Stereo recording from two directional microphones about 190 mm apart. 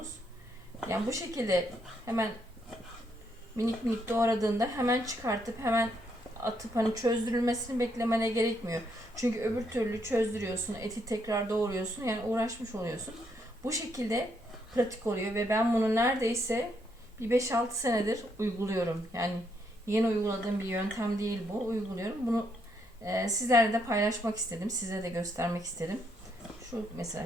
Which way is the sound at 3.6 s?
15° right (ahead or behind).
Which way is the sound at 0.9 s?
15° right (ahead or behind).